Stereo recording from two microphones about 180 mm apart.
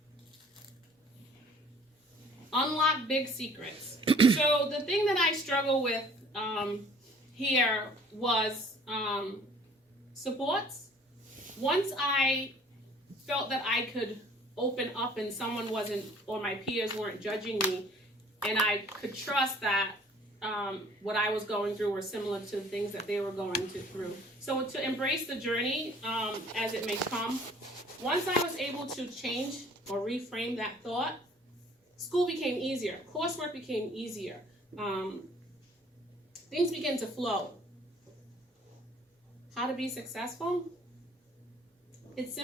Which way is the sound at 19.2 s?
Centre (ahead or behind).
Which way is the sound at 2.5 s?
Centre (ahead or behind).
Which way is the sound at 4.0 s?
30° right (ahead or behind).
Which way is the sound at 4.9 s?
Centre (ahead or behind).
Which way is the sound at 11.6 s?
Centre (ahead or behind).